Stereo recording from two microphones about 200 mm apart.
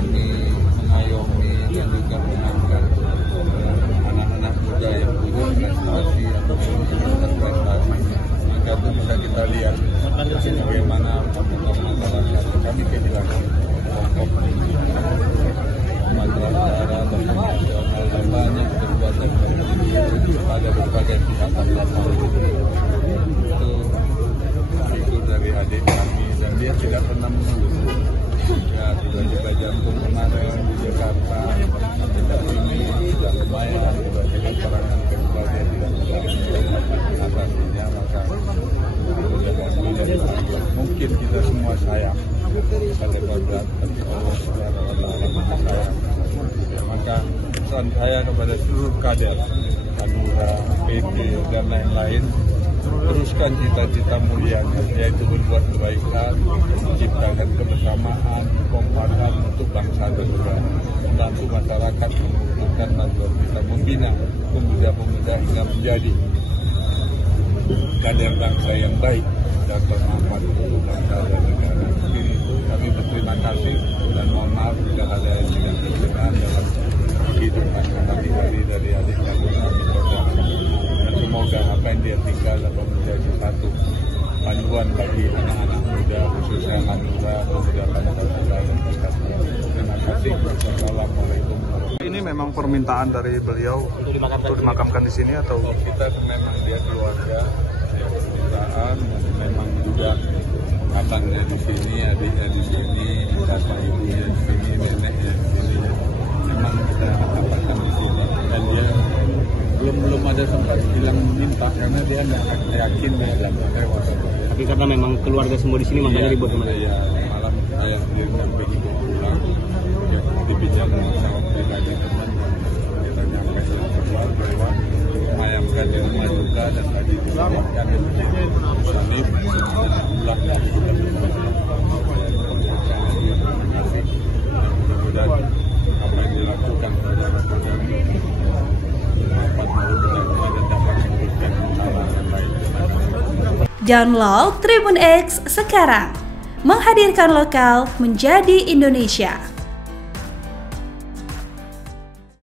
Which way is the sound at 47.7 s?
30° right (ahead or behind).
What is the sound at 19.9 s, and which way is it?
Vehicle, 30° left (ahead or behind).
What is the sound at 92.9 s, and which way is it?
Speech, centre (ahead or behind).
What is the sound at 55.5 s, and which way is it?
Speech, 30° right (ahead or behind).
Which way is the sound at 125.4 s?
30° right (ahead or behind).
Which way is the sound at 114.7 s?
40° right (ahead or behind).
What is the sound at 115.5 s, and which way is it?
Speech, centre (ahead or behind).